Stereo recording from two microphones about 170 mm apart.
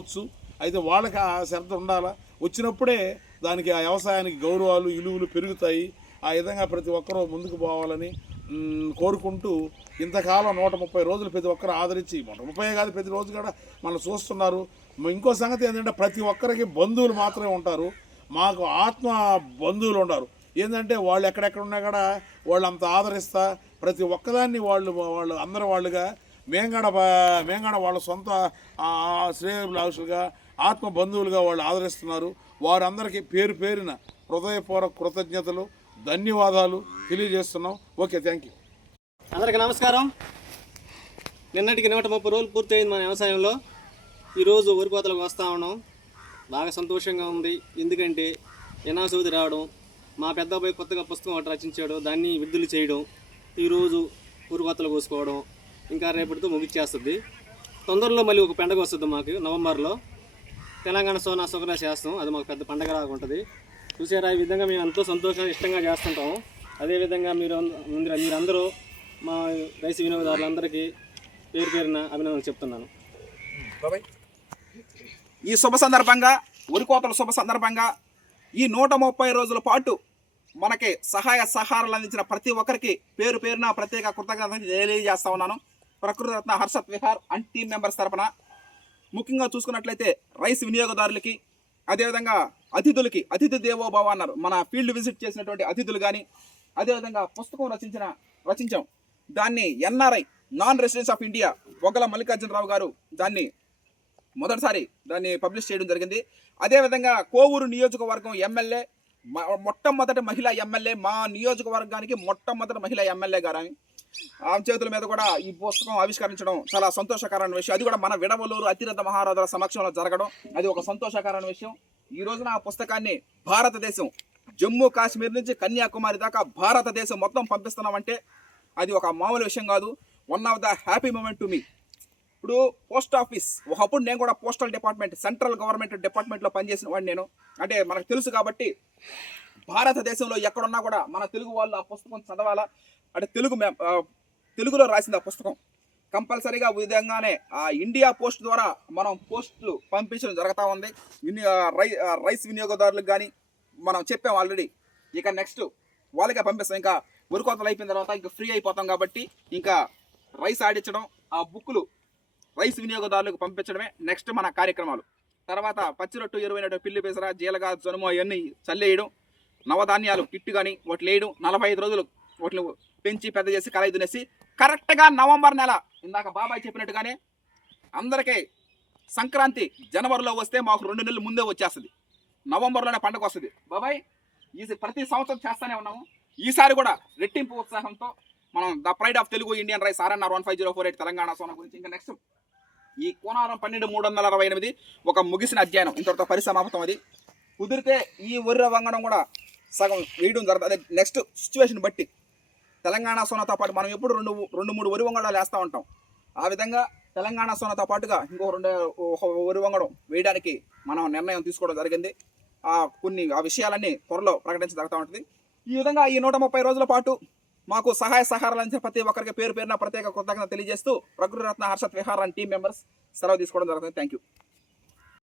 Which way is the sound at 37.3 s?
15° right (ahead or behind).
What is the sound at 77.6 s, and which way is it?
Speech, 5° right (ahead or behind).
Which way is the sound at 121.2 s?
20° right (ahead or behind).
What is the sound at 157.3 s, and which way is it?
Speech, 10° right (ahead or behind).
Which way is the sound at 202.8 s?
10° right (ahead or behind).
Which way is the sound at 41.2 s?
20° right (ahead or behind).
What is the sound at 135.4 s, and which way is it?
Speech, 10° right (ahead or behind).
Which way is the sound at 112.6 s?
10° right (ahead or behind).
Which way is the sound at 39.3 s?
20° right (ahead or behind).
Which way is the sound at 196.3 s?
15° right (ahead or behind).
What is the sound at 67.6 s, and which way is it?
Speech, 15° right (ahead or behind).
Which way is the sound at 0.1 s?
20° right (ahead or behind).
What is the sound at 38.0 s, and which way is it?
A man's voice, 15° right (ahead or behind).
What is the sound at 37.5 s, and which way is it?
A man's voice, 25° right (ahead or behind).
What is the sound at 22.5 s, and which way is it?
A man's voice, 20° right (ahead or behind).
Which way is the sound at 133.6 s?
5° right (ahead or behind).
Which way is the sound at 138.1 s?
10° left (ahead or behind).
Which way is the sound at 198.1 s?
10° right (ahead or behind).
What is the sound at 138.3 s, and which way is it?
Speech, 15° right (ahead or behind).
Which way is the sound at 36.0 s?
30° right (ahead or behind).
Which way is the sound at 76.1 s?
15° right (ahead or behind).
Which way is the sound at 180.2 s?
Centre (ahead or behind).